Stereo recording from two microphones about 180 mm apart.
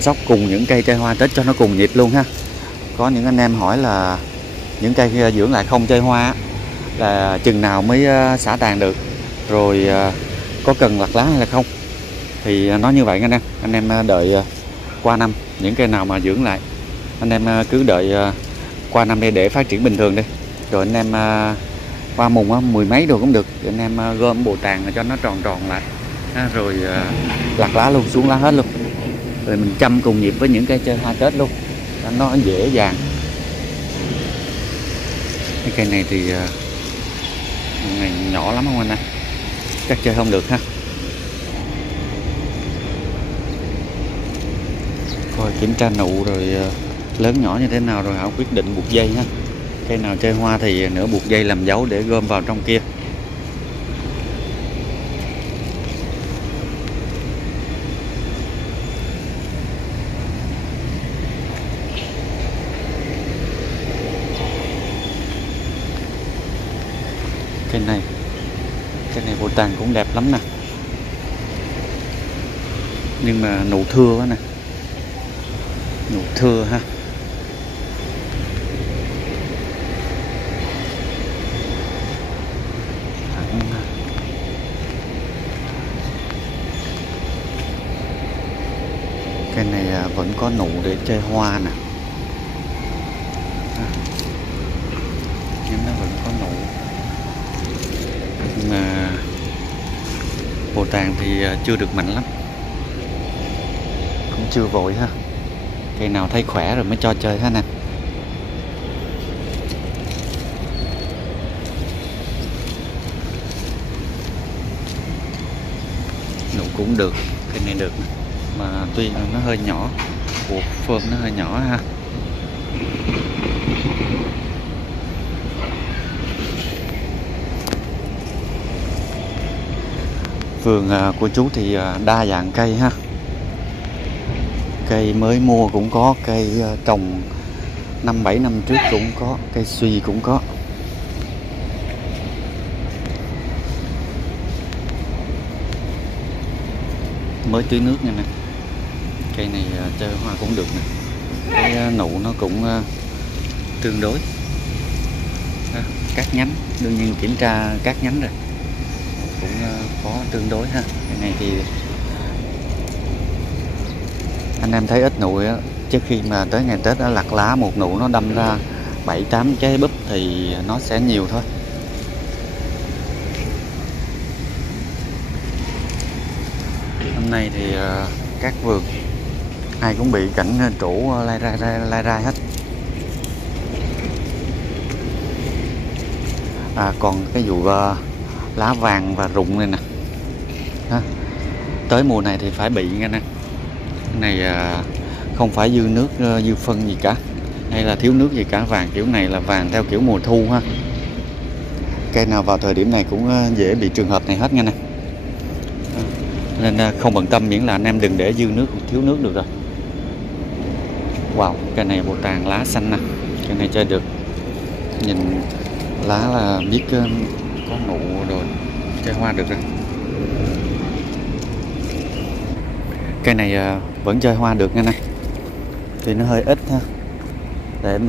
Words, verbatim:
Sóc cùng những cây chơi hoa Tết cho nó cùng nhịp luôn ha. Có những anh em hỏi là những cây dưỡng lại không chơi hoa là chừng nào mới xả tàn được, rồi có cần lặt lá hay là không. Thì nói như vậy anh em, anh em đợi qua năm, những cây nào mà dưỡng lại anh em cứ đợi qua năm đây để phát triển bình thường đi, rồi anh em qua mùng á, mười mấy đồ cũng được, anh em gom bộ tàn cho nó tròn tròn lại, rồi lặt lá luôn, xuống lá hết luôn, rồi mình chăm cùng nhịp với những cây chơi hoa Tết luôn, nó dễ dàng. Cái cây này thì này nhỏ lắm không anh em, chắc chơi không được ha. Coi kiểm tra nụ rồi lớn nhỏ như thế nào rồi hãy quyết định buộc dây ha. Cây nào chơi hoa thì nửa buộc dây làm dấu để gom vào trong kia. Cây này cây này bộ tàn cũng đẹp lắm nè, nhưng mà nụ thưa quá nè, nụ thưa ha. Cây này vẫn có nụ để chơi hoa nè, nhưng nó vẫn có nụ, nhưng mà bộ tàn thì chưa được mạnh lắm, cũng chưa vội ha. Cây nào thấy khỏe rồi mới cho chơi hết nè. Nụ cũng được, cây này được mà tuy nó hơi nhỏ, buộc phơm nó hơi nhỏ ha. Vườn của chú thì đa dạng cây ha, cây mới mua cũng có, cây trồng năm bảy năm trước cũng có, cây suy cũng có. Mới tưới nước nha nè. Cây này chơi hoa cũng được nè, cái nụ nó cũng tương đối. Các nhánh đương nhiên kiểm tra các nhánh rồi, cũng có tương đối ha. Cái này thì anh em thấy ít nụ á, trước khi mà tới ngày Tết đó lặt lá một nụ nó đâm ra bảy tám trái búp thì nó sẽ nhiều thôi. Hôm nay thì các vườn ai cũng bị cảnh trổ lai rai lai rai hết. À, còn cái vụ uh, lá vàng và rụng này nè, ha, tới mùa này thì phải bị nghe nè. Cái này uh, không phải dư nước uh, dư phân gì cả, hay là thiếu nước gì cả. Vàng kiểu này là vàng theo kiểu mùa thu ha. Cây nào vào thời điểm này cũng uh, dễ bị trường hợp này hết nghe nè. Nên uh, không bận tâm, miễn là anh em đừng để dư nước thiếu nước được rồi. Wow, cây này bộ tàn lá xanh nè, cây này chơi được. Nhìn lá là biết uh, có nụ rồi, chơi hoa được rồi. Cây này uh, vẫn chơi hoa được nha nè, thì nó hơi ít ha. Để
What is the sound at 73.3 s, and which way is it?
Speech, 5° left (ahead or behind).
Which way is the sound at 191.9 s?
Centre (ahead or behind).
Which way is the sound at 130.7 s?
5° right (ahead or behind).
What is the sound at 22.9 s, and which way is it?
Speech, 15° right (ahead or behind).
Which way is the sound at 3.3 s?
15° right (ahead or behind).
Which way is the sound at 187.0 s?
15° right (ahead or behind).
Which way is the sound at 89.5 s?
10° right (ahead or behind).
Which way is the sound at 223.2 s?
5° right (ahead or behind).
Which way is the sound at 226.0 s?
15° right (ahead or behind).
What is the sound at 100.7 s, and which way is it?
Speech, 5° right (ahead or behind).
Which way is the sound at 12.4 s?
5° right (ahead or behind).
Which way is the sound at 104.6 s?
20° left (ahead or behind).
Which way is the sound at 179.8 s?
10° right (ahead or behind).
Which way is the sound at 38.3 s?
5° left (ahead or behind).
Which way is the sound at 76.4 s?
10° left (ahead or behind).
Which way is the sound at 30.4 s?
15° left (ahead or behind).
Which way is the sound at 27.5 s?
15° right (ahead or behind).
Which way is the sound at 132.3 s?
10° right (ahead or behind).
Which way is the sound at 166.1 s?
5° right (ahead or behind).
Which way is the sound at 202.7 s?
30° right (ahead or behind).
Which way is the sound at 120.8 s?
Centre (ahead or behind).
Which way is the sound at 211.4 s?
Centre (ahead or behind).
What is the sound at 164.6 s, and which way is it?
Speech, 20° right (ahead or behind).